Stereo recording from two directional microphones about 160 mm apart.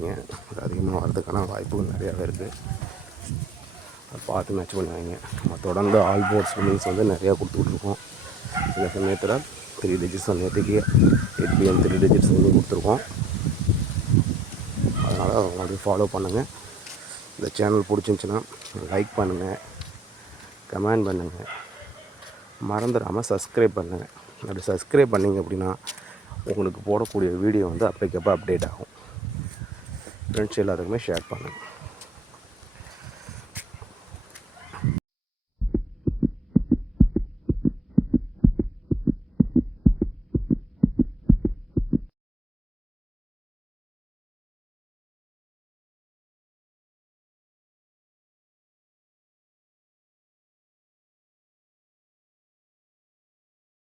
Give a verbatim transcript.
அதிகமாக வரதுக்கான வாய்ப்புகள் நிறையாவே இருக்குது. பார்த்து மேட்ச் பண்ணுவாங்க. நம்ம தொடர்ந்து ஆல் போர்ட் ஸ்விம்மிங்ஸ் வந்து நிறையா கொடுத்துட்ருக்கோம். இந்த சமயத்தில் த்ரீ டிஜிட்ஸ் நேற்றுக்கு எயிட் பிஎம் த்ரீ டிஜிட்ஸ் வந்து கொடுத்துருக்கோம். அதனால் அப்படியே ஃபாலோ பண்ணுங்கள். இந்த சேனல் பிடிச்சிருந்துச்சின்னா லைக் பண்ணுங்கள், கமெண்ட் பண்ணுங்கள், மறந்துடாமல் சப்ஸ்கிரைப் பண்ணுங்கள். அப்படி சப்ஸ்கிரைப் பண்ணிங்க அப்படின்னா உங்களுக்கு போடக்கூடிய வீடியோ வந்து அப்போக்கப்போ அப்டேட் ஆகும். ஃப்ரெண்ட்ஸ் எல்லாத்துக்குமே ஷேர் பண்ணுங்கள்.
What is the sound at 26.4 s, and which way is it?
Speech, 10° left (ahead or behind).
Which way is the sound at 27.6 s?
Centre (ahead or behind).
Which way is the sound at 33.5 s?
10° right (ahead or behind).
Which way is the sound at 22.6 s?
Centre (ahead or behind).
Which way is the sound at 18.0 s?
25° right (ahead or behind).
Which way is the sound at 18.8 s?
15° right (ahead or behind).